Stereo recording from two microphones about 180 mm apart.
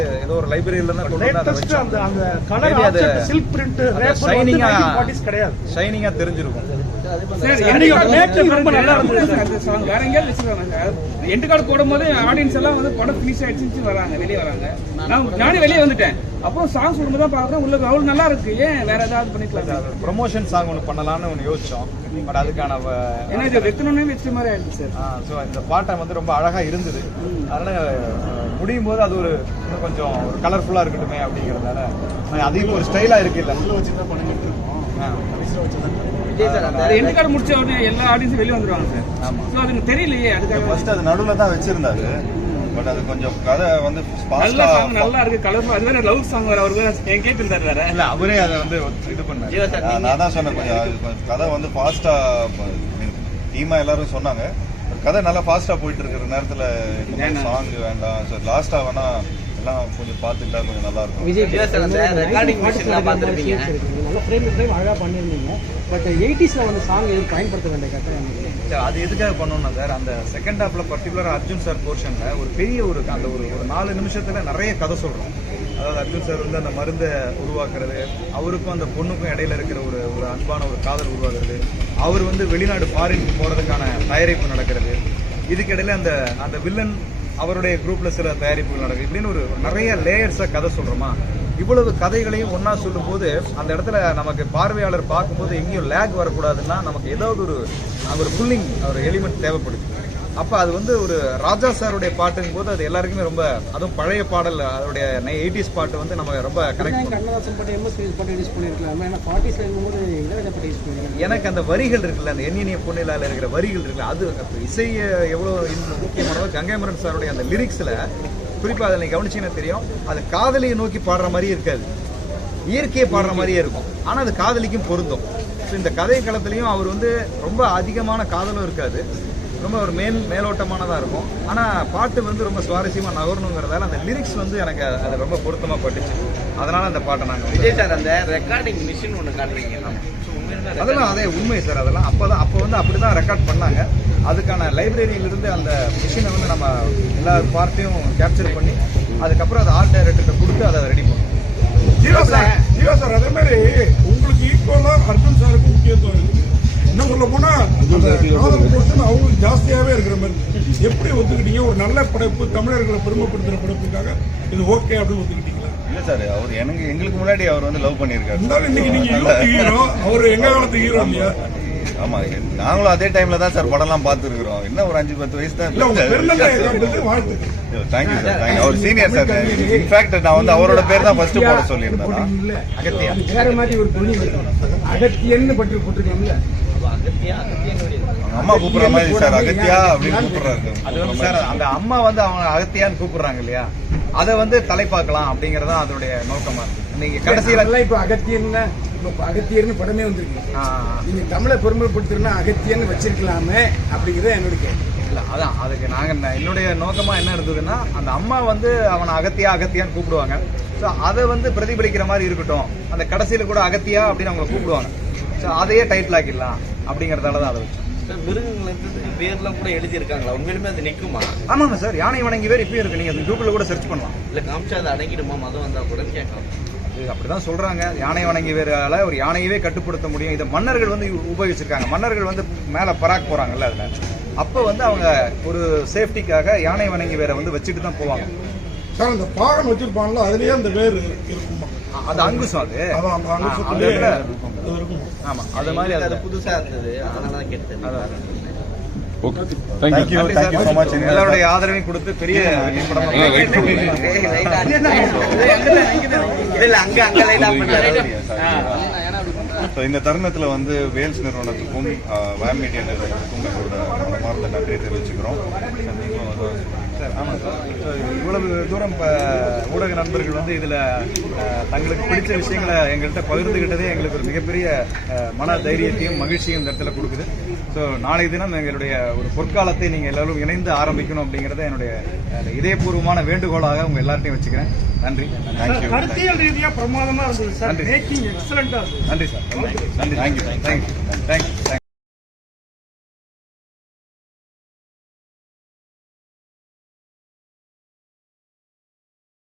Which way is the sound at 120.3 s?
Centre (ahead or behind).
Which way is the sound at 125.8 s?
Centre (ahead or behind).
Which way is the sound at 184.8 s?
25° left (ahead or behind).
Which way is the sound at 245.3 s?
Centre (ahead or behind).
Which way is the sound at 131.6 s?
Centre (ahead or behind).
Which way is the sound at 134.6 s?
Centre (ahead or behind).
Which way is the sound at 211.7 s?
10° left (ahead or behind).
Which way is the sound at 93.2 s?
Centre (ahead or behind).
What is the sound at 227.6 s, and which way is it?
Speech, 15° left (ahead or behind).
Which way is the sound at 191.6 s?
15° left (ahead or behind).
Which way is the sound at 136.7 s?
15° left (ahead or behind).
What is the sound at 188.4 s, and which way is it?
A man's voice, centre (ahead or behind).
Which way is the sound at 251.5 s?
10° left (ahead or behind).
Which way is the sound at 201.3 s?
20° left (ahead or behind).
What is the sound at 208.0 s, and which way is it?
Speech, 20° left (ahead or behind).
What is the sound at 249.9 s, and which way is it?
A man's voice, 5° right (ahead or behind).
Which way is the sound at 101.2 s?
Centre (ahead or behind).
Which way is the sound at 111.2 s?
Centre (ahead or behind).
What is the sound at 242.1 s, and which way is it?
A man's voice, 15° left (ahead or behind).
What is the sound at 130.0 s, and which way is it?
A man's voice, centre (ahead or behind).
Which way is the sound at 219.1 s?
30° left (ahead or behind).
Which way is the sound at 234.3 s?
15° left (ahead or behind).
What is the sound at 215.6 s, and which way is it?
Speech, 15° left (ahead or behind).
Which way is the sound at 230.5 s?
15° left (ahead or behind).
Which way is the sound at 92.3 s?
Centre (ahead or behind).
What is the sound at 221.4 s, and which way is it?
Speech, 10° left (ahead or behind).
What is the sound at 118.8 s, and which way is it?
A man's voice, centre (ahead or behind).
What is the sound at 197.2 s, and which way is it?
A man's voice, 20° left (ahead or behind).